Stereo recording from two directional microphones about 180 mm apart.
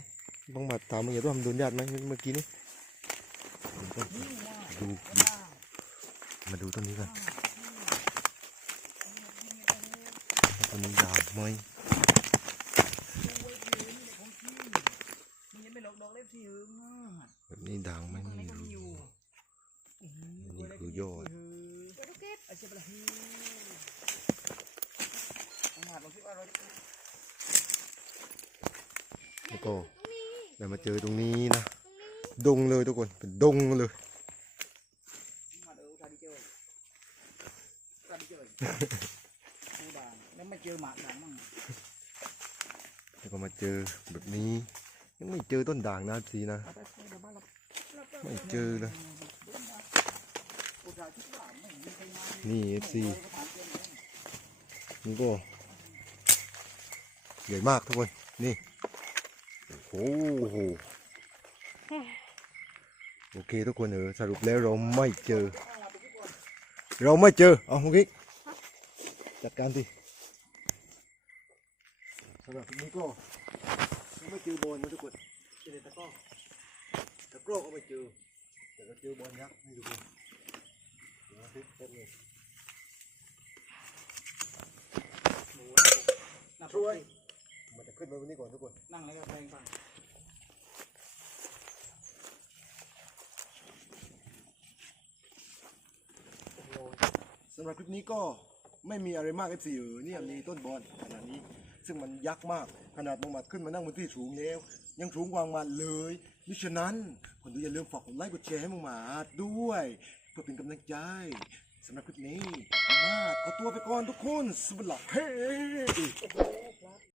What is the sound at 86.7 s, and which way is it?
Speech, centre (ahead or behind).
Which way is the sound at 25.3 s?
10° right (ahead or behind).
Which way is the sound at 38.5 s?
10° right (ahead or behind).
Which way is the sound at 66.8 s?
15° left (ahead or behind).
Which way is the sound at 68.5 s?
25° right (ahead or behind).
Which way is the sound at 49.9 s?
10° right (ahead or behind).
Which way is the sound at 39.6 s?
40° right (ahead or behind).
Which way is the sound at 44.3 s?
25° left (ahead or behind).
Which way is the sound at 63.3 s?
15° right (ahead or behind).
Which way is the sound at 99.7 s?
10° left (ahead or behind).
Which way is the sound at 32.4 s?
Centre (ahead or behind).